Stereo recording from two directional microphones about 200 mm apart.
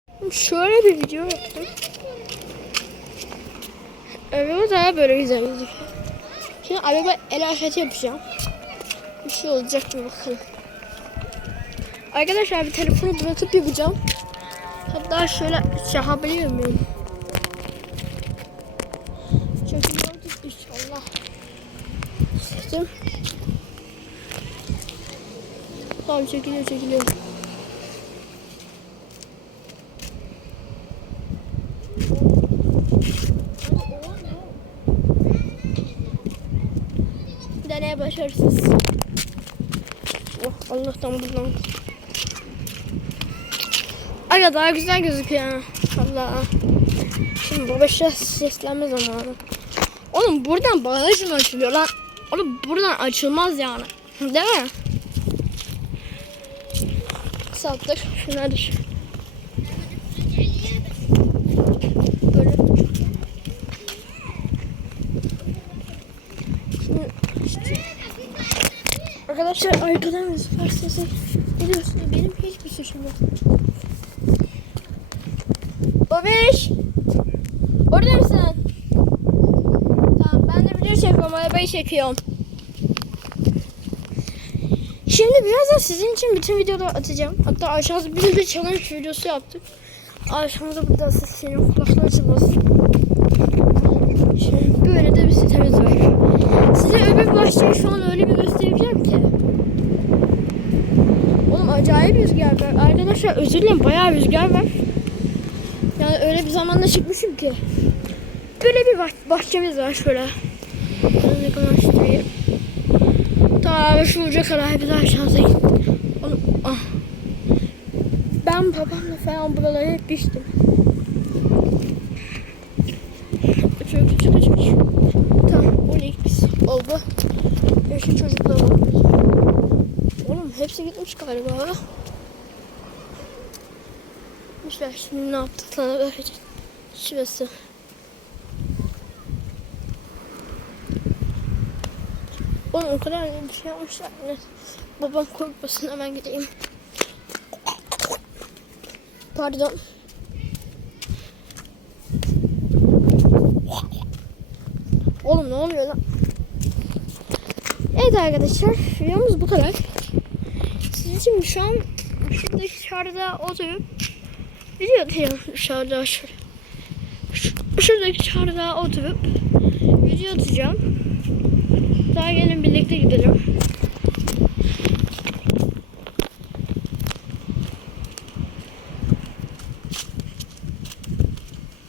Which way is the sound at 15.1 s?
5° right (ahead or behind).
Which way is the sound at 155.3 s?
5° right (ahead or behind).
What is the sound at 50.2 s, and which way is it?
Speech, centre (ahead or behind).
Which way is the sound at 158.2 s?
15° right (ahead or behind).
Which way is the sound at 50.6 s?
15° left (ahead or behind).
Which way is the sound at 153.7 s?
Centre (ahead or behind).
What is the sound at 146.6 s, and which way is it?
Shuffling cards, 5° left (ahead or behind).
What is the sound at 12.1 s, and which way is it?
Speech, 5° left (ahead or behind).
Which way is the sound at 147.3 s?
15° left (ahead or behind).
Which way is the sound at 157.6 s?
5° left (ahead or behind).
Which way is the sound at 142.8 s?
10° left (ahead or behind).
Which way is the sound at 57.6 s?
10° left (ahead or behind).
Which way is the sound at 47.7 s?
15° left (ahead or behind).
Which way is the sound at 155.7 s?
15° left (ahead or behind).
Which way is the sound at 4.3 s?
5° left (ahead or behind).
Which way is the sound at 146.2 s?
10° right (ahead or behind).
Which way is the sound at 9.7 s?
15° left (ahead or behind).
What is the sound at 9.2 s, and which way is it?
Speech, 30° left (ahead or behind).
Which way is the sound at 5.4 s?
30° left (ahead or behind).